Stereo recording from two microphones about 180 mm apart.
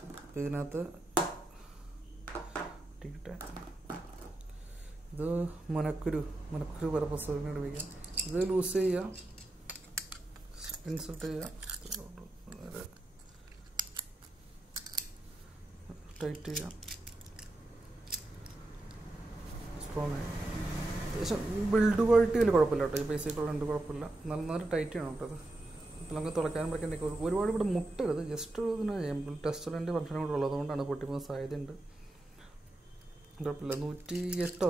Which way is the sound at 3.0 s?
5° right (ahead or behind).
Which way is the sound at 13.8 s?
20° right (ahead or behind).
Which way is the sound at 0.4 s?
10° right (ahead or behind).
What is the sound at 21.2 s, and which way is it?
Speech, centre (ahead or behind).